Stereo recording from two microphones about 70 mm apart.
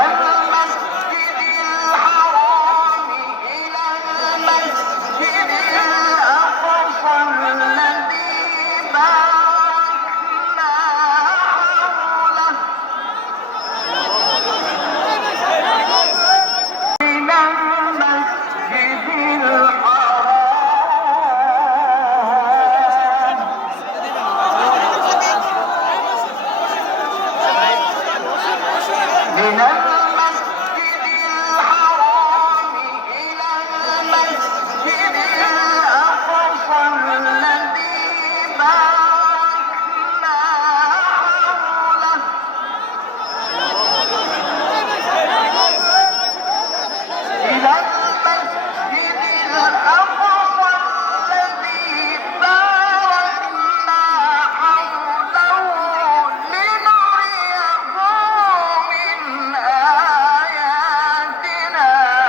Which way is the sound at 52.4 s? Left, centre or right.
Right.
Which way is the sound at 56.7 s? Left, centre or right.
Right.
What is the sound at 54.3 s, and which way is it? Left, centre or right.
Music, centre.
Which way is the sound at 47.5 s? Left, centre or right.
Right.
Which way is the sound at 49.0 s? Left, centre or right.
Right.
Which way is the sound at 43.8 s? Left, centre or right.
Centre.